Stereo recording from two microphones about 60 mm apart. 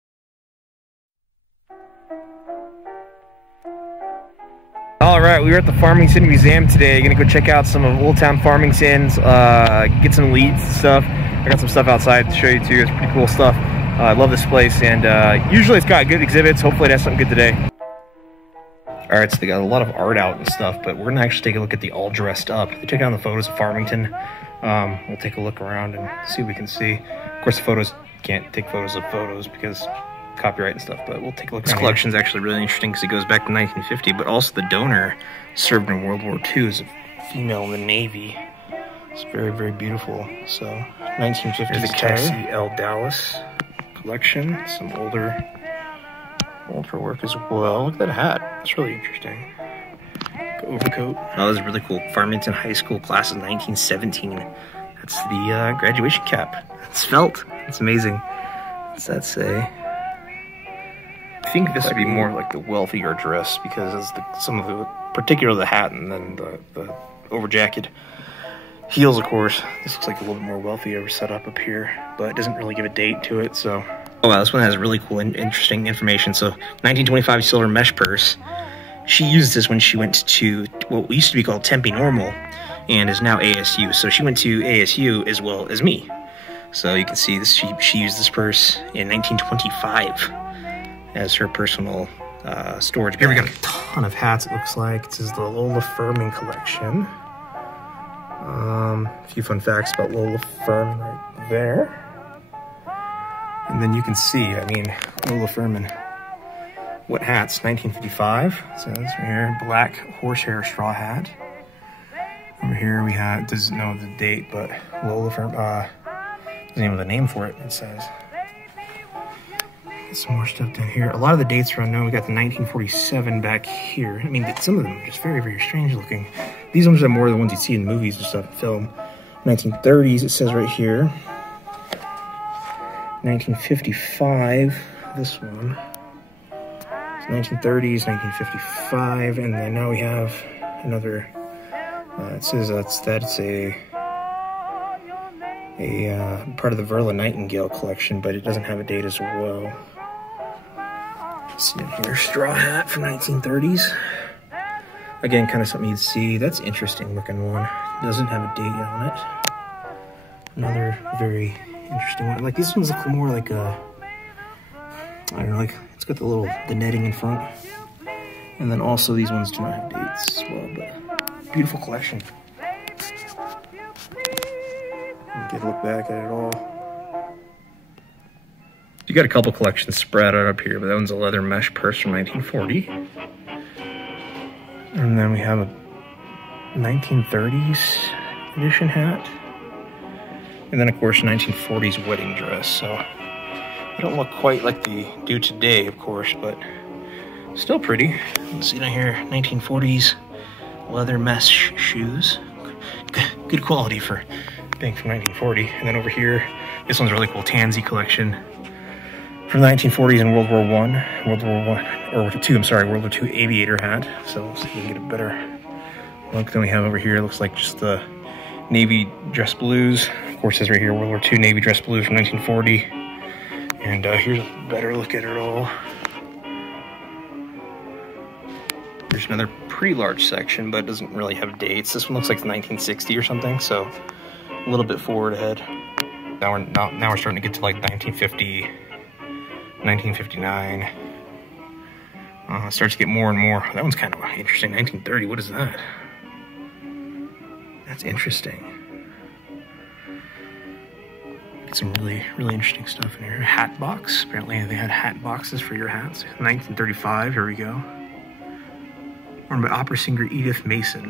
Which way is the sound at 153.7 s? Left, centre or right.
Left.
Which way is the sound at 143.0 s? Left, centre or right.
Left.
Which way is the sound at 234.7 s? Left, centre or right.
Left.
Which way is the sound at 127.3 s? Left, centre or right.
Left.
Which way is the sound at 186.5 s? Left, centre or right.
Centre.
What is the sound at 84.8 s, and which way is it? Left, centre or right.
Speech, left.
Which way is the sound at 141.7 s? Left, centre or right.
Centre.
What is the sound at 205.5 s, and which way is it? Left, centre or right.
Speech, left.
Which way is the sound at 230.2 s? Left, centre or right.
Left.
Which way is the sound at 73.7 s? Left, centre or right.
Left.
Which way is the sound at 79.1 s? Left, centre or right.
Left.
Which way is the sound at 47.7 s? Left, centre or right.
Centre.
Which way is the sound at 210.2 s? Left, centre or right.
Centre.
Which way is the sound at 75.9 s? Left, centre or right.
Left.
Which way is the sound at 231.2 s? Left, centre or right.
Left.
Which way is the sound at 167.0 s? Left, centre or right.
Left.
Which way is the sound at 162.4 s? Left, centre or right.
Left.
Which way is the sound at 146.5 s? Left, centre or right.
Left.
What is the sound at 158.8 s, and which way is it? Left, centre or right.
Music, right.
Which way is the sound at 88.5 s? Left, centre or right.
Left.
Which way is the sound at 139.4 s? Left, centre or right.
Left.